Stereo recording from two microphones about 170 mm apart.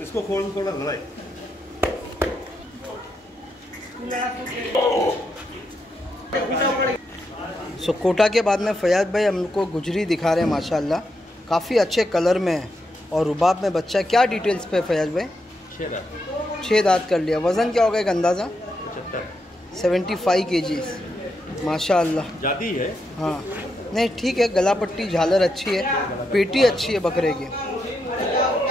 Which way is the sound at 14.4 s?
5° left (ahead or behind).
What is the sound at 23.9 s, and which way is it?
A man's voice, centre (ahead or behind).